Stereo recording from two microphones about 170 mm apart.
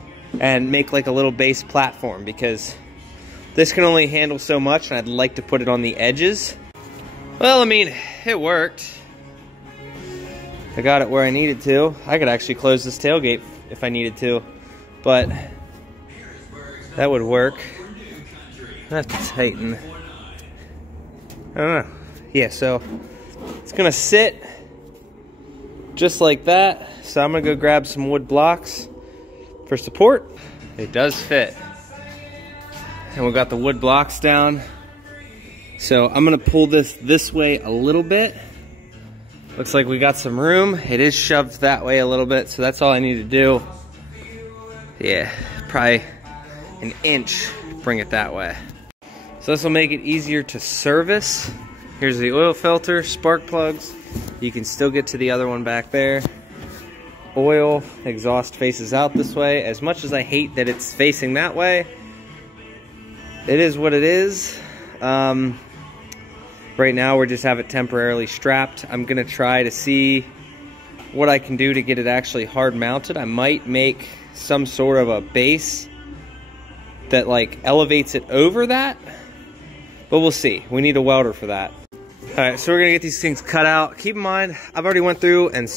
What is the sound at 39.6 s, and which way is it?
A man's voice, 40° right (ahead or behind).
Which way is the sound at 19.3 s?
15° right (ahead or behind).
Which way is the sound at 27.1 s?
15° right (ahead or behind).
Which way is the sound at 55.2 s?
Centre (ahead or behind).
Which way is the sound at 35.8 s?
70° right (ahead or behind).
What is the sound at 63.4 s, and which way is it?
Speech, 15° right (ahead or behind).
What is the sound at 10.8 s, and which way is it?
Speech, 10° right (ahead or behind).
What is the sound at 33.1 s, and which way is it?
A man's voice, 25° right (ahead or behind).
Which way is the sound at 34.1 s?
45° right (ahead or behind).